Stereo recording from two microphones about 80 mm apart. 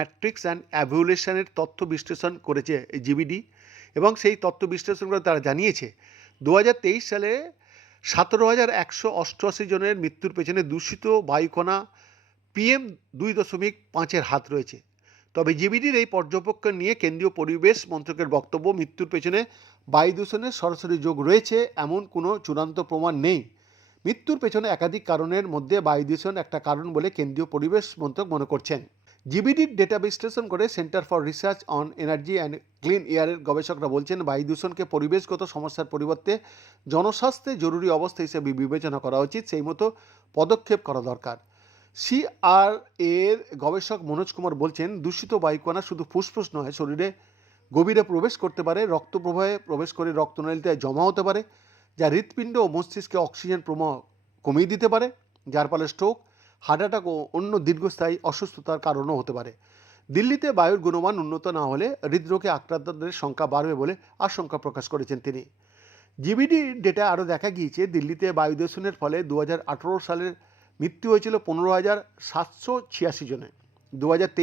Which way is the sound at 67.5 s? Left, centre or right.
Right.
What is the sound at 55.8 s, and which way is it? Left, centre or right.
Speech, right.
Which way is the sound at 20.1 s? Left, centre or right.
Right.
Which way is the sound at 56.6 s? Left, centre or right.
Right.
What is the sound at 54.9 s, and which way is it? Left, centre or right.
Speech, right.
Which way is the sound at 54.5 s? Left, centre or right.
Right.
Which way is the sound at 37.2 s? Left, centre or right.
Right.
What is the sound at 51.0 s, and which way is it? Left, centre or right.
Speech, right.